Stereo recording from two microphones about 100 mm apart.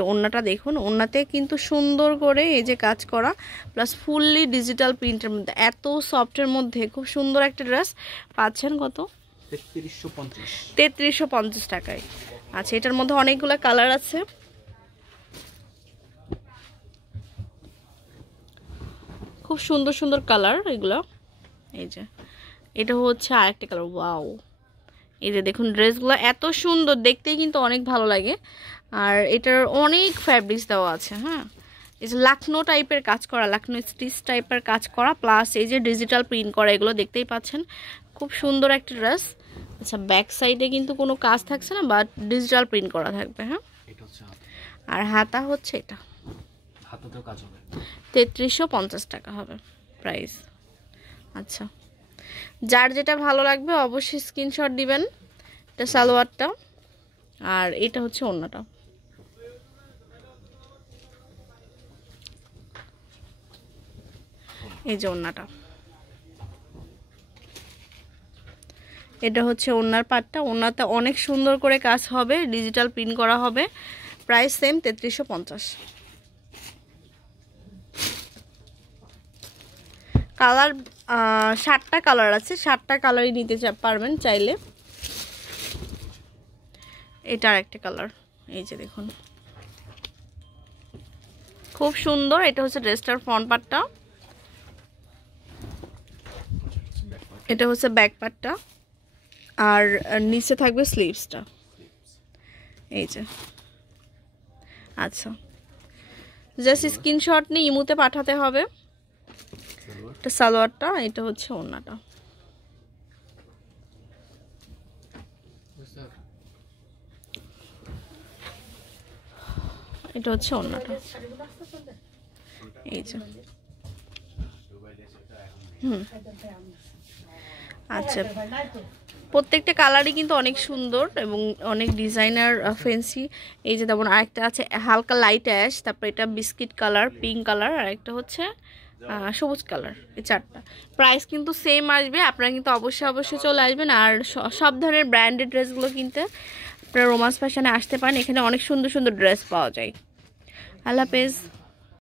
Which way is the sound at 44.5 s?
20° left (ahead or behind).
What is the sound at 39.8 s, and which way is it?
A woman's voice, 90° left.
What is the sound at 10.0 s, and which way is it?
Speech, 25° left (ahead or behind).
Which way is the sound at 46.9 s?
20° left (ahead or behind).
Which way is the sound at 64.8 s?
25° left (ahead or behind).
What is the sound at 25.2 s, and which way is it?
Speech, 15° left (ahead or behind).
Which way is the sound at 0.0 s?
15° left (ahead or behind).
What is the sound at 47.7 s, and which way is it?
A woman's voice, 45° left (ahead or behind).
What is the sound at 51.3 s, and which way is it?
A woman's voice, 40° left (ahead or behind).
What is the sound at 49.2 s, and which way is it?
A man's voice, 15° left (ahead or behind).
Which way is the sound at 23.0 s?
65° left (ahead or behind).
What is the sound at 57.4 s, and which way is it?
Speech, 50° left (ahead or behind).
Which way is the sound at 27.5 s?
50° left (ahead or behind).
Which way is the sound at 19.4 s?
90° left.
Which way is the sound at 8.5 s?
65° left (ahead or behind).